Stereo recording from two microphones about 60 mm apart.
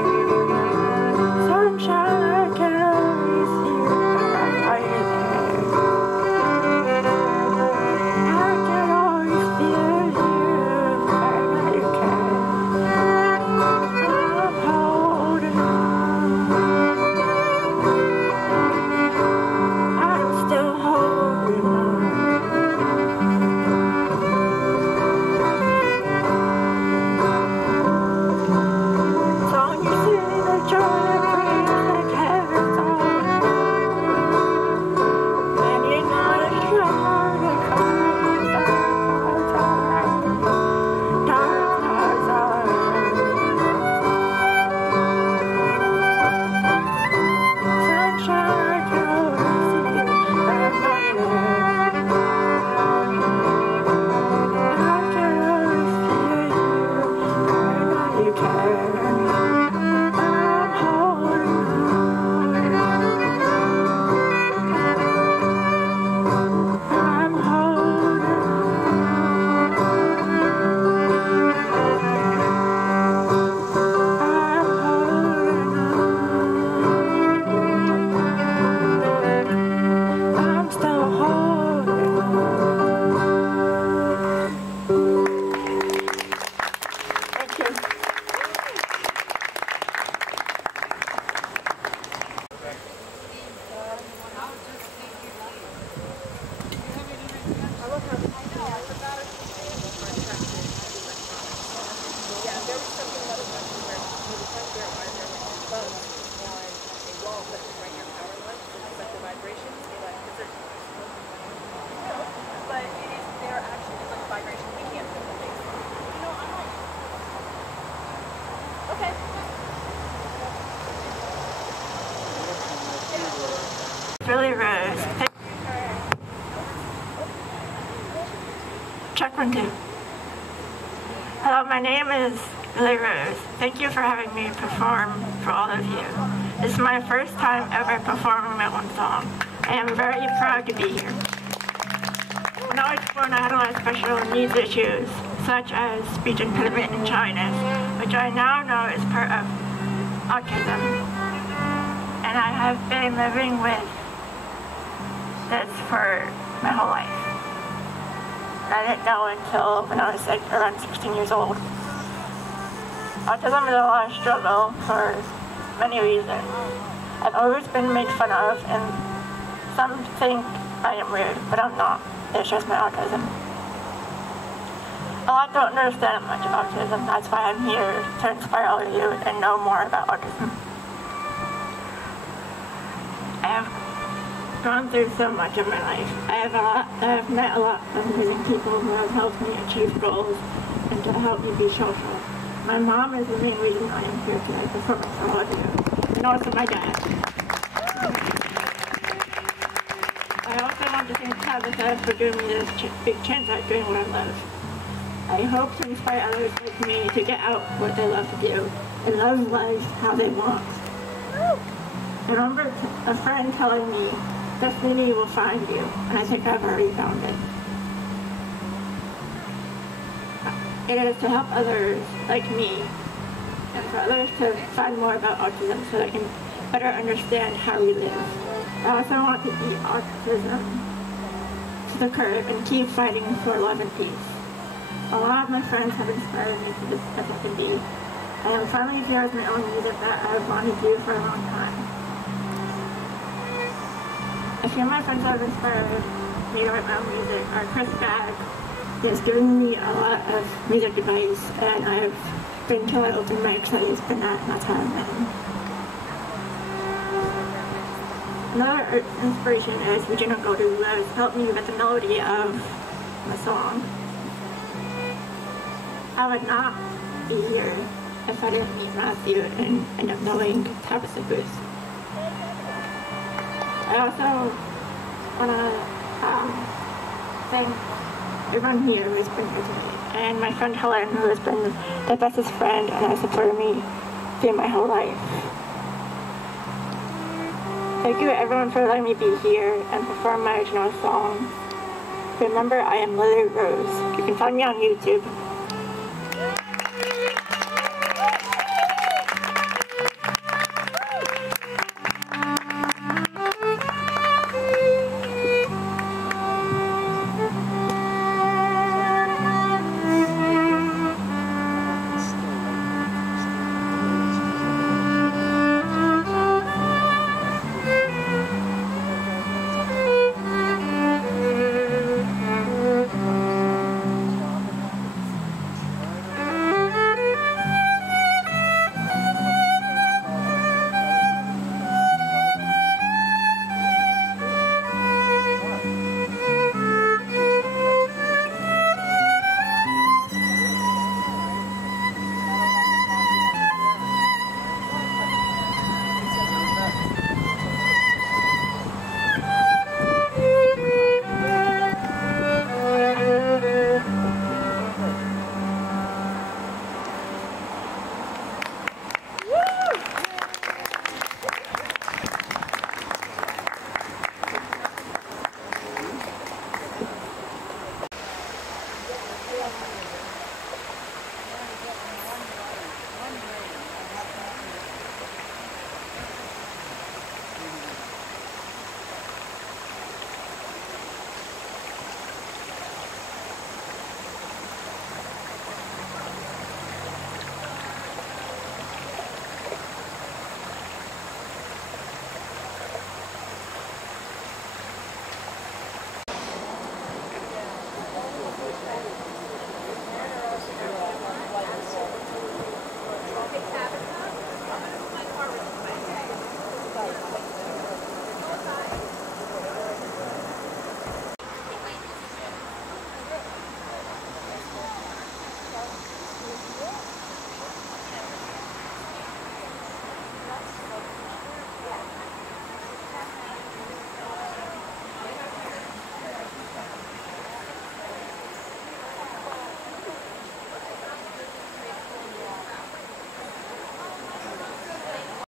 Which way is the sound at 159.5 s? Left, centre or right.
Centre.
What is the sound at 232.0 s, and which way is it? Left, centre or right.
Speech, right.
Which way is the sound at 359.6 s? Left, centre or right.
Centre.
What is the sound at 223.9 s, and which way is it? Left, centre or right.
Speech, right.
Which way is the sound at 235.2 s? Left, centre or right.
Right.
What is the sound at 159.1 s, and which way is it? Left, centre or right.
Speech, centre.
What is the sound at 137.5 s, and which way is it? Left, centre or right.
Speech, centre.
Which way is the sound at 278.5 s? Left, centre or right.
Right.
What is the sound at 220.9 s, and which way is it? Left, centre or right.
Speech, right.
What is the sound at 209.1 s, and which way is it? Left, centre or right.
Speech, right.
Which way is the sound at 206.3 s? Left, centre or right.
Left.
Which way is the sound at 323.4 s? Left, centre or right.
Right.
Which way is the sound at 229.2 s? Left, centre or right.
Right.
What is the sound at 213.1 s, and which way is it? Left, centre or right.
Speech, right.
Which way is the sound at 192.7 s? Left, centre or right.
Right.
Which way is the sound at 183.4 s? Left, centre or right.
Centre.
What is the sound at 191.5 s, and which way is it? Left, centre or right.
Speech, left.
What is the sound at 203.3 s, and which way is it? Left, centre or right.
Speech, right.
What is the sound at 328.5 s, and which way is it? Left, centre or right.
Music, right.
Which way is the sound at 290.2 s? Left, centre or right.
Centre.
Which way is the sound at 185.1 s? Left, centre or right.
Right.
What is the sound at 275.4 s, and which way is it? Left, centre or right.
Speech, right.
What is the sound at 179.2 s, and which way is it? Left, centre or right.
Speech, centre.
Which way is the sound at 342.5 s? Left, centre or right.
Right.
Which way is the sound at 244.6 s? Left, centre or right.
Right.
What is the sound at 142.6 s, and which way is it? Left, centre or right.
A man's voice, right.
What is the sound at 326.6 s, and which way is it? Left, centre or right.
Music, right.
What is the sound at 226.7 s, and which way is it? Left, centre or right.
Speech, right.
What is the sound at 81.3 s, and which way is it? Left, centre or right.
Music, right.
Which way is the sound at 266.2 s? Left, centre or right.
Right.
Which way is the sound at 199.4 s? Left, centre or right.
Left.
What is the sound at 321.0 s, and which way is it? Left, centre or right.
Music, centre.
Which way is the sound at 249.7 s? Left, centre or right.
Right.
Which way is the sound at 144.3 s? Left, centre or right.
Centre.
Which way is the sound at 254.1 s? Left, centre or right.
Right.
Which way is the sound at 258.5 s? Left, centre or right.
Right.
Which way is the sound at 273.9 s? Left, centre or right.
Right.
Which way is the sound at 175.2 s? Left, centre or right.
Centre.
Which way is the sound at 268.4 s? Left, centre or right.
Right.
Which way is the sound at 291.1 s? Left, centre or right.
Left.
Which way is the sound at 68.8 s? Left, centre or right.
Centre.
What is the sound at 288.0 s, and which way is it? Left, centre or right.
Speech, centre.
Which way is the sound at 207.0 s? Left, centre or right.
Left.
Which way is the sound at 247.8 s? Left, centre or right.
Right.